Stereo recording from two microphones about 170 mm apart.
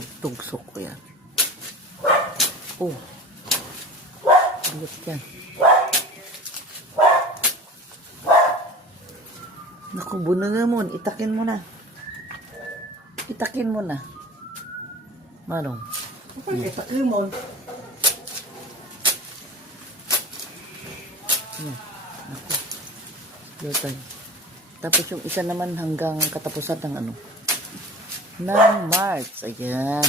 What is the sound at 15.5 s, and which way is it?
Speech, 10° right (ahead or behind).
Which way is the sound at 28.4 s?
15° right (ahead or behind).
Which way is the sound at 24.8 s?
15° right (ahead or behind).